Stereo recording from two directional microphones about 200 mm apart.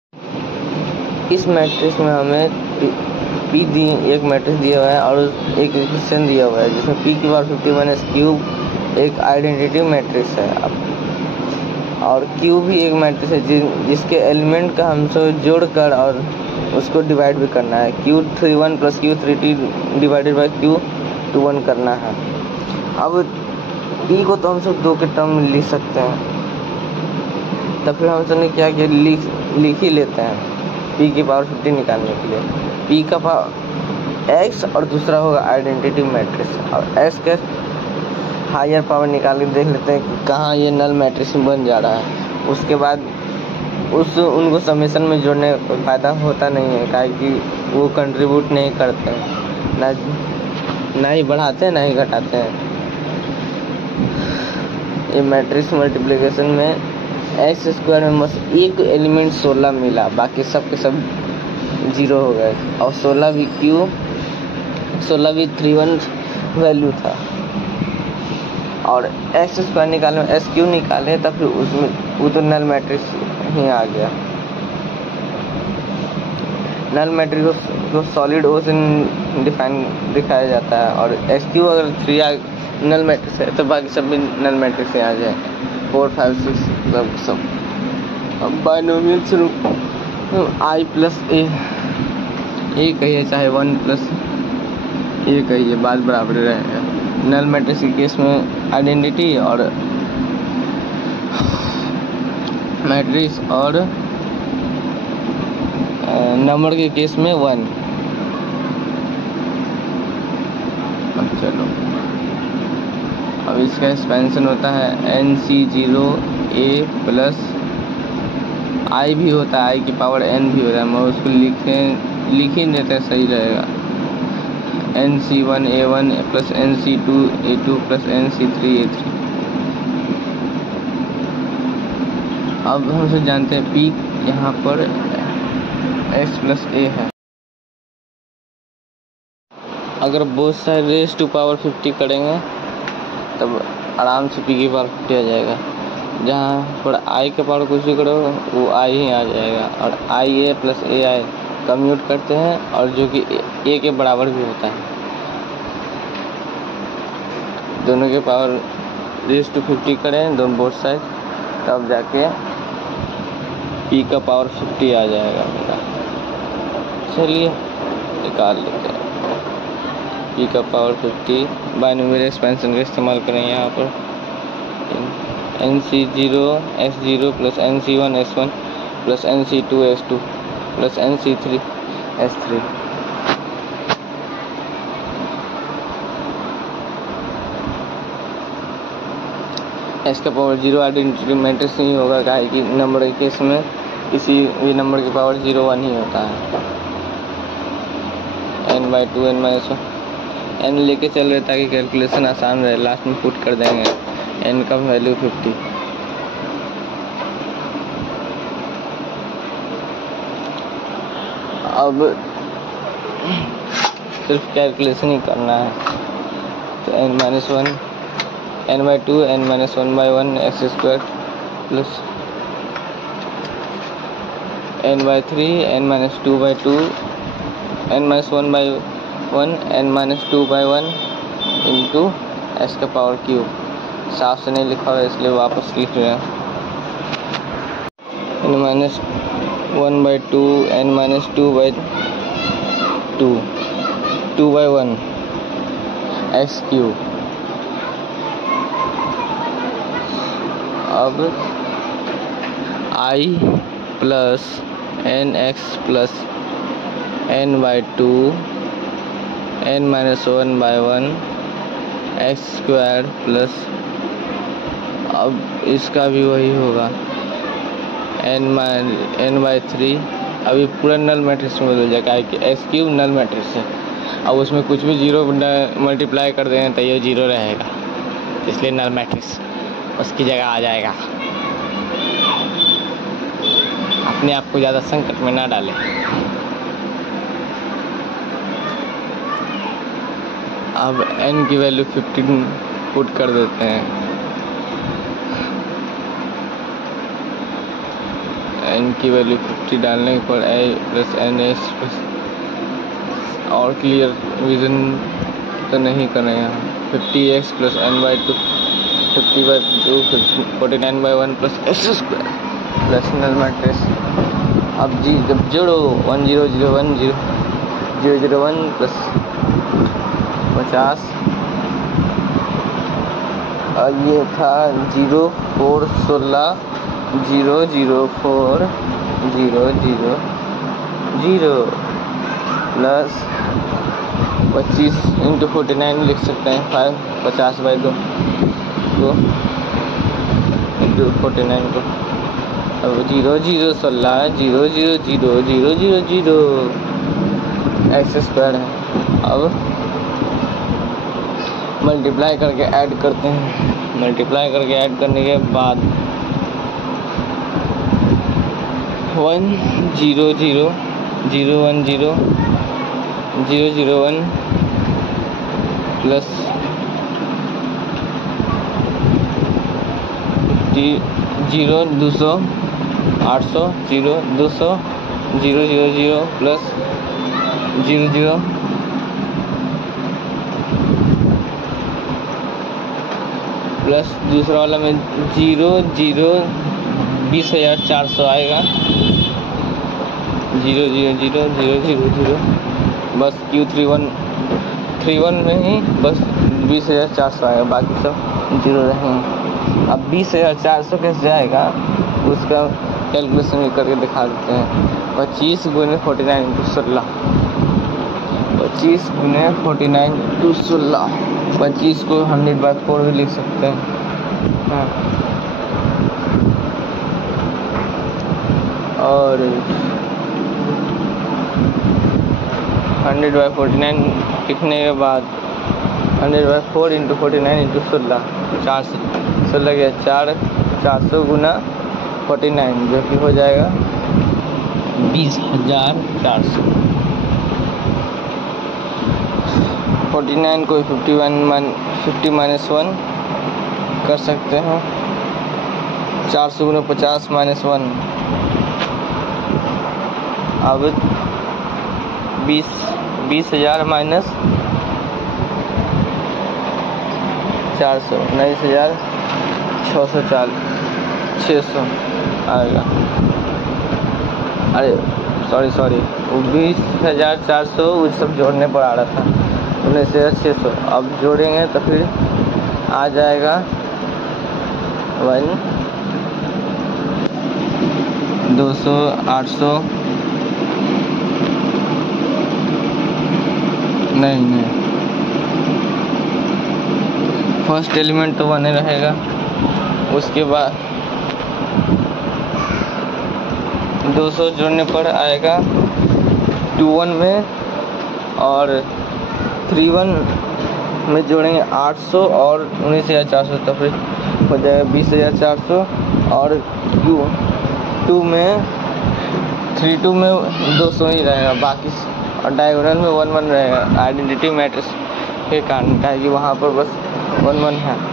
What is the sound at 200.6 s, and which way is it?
Speech, 25° right (ahead or behind).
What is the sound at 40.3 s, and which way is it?
Speech, 20° right (ahead or behind).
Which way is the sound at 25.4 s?
10° right (ahead or behind).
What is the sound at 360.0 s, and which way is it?
Speech, 30° right (ahead or behind).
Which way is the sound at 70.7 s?
15° right (ahead or behind).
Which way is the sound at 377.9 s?
20° right (ahead or behind).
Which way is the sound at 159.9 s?
20° right (ahead or behind).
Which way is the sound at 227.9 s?
25° right (ahead or behind).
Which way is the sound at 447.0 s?
20° right (ahead or behind).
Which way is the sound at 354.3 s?
25° right (ahead or behind).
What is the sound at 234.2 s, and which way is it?
Speech, 20° right (ahead or behind).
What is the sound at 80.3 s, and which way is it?
Speech, 15° right (ahead or behind).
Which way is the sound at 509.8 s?
15° right (ahead or behind).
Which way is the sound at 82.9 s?
15° right (ahead or behind).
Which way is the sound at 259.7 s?
45° right (ahead or behind).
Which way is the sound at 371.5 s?
25° right (ahead or behind).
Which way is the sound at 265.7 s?
45° right (ahead or behind).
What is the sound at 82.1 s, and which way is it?
Speech, 5° right (ahead or behind).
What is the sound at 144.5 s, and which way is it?
Speech, 30° right (ahead or behind).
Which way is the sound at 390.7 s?
30° right (ahead or behind).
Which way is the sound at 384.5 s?
30° right (ahead or behind).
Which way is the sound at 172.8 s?
35° right (ahead or behind).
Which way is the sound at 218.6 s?
30° right (ahead or behind).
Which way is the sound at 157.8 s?
20° right (ahead or behind).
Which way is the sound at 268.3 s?
45° right (ahead or behind).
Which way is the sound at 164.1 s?
30° right (ahead or behind).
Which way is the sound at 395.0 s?
30° right (ahead or behind).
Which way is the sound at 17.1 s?
15° right (ahead or behind).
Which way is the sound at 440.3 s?
20° right (ahead or behind).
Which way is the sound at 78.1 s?
10° right (ahead or behind).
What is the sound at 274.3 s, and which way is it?
A man's voice, 30° right (ahead or behind).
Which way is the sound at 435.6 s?
30° right (ahead or behind).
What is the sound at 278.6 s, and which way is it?
A man's voice, 40° right (ahead or behind).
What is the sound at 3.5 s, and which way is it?
Speech, 10° right (ahead or behind).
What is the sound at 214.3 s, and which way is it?
Speech, 30° right (ahead or behind).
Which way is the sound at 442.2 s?
15° right (ahead or behind).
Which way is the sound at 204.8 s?
45° right (ahead or behind).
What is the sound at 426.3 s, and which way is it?
Speech, 10° right (ahead or behind).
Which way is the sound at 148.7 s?
25° right (ahead or behind).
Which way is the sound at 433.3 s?
15° right (ahead or behind).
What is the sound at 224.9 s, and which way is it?
Speech, 30° right (ahead or behind).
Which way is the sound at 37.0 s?
10° right (ahead or behind).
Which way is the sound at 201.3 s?
50° right (ahead or behind).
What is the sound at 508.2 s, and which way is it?
Speech, 15° right (ahead or behind).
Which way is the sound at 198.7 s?
25° right (ahead or behind).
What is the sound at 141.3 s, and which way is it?
Speech, 25° right (ahead or behind).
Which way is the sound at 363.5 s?
30° right (ahead or behind).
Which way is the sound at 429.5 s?
10° right (ahead or behind).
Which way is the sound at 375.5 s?
25° right (ahead or behind).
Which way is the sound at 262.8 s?
45° right (ahead or behind).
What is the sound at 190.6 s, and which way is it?
Speech, 20° right (ahead or behind).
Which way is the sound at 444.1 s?
20° right (ahead or behind).